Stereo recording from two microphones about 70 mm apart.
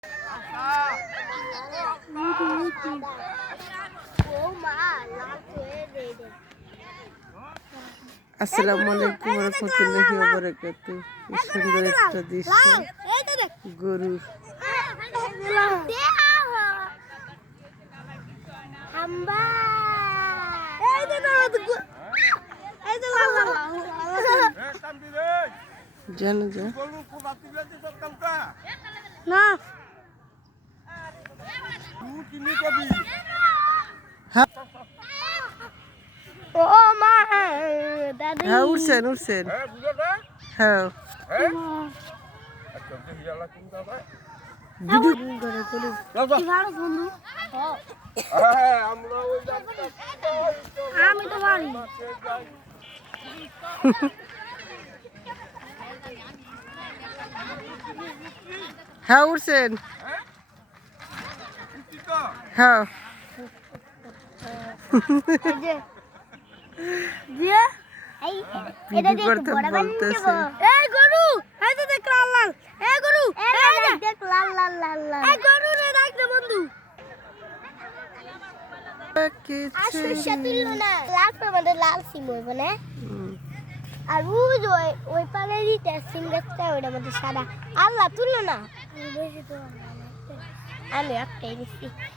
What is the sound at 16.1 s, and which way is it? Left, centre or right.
Babbling, centre.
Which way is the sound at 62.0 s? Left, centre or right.
Right.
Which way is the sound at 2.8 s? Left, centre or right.
Right.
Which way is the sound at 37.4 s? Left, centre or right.
Centre.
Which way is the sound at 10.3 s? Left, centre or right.
Right.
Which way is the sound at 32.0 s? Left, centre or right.
Right.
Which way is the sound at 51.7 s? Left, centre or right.
Right.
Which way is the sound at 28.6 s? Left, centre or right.
Right.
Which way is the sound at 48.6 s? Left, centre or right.
Right.